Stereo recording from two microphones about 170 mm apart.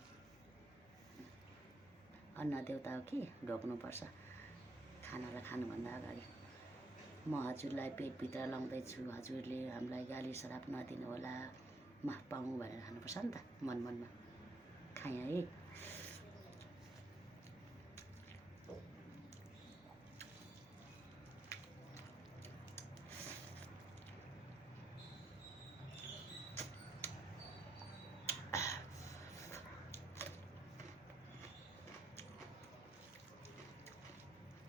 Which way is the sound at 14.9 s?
15° left (ahead or behind).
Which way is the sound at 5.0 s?
15° left (ahead or behind).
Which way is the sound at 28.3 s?
15° left (ahead or behind).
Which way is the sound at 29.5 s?
15° left (ahead or behind).